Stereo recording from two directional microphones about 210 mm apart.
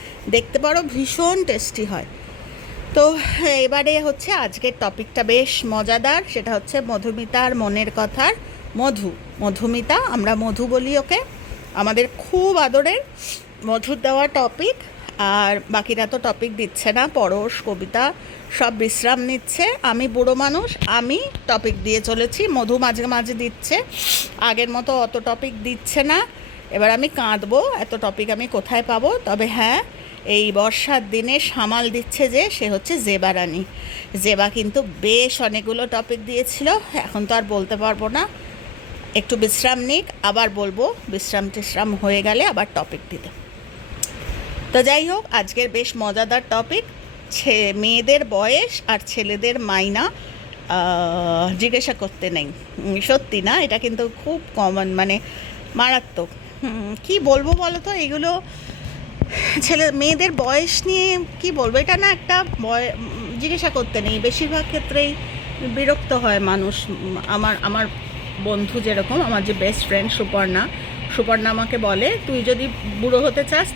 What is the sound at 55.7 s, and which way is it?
Speech, 15° left (ahead or behind).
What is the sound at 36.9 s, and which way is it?
Speech, 20° left (ahead or behind).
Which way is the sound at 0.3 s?
20° left (ahead or behind).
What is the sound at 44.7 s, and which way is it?
Speech, 15° left (ahead or behind).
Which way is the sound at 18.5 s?
20° left (ahead or behind).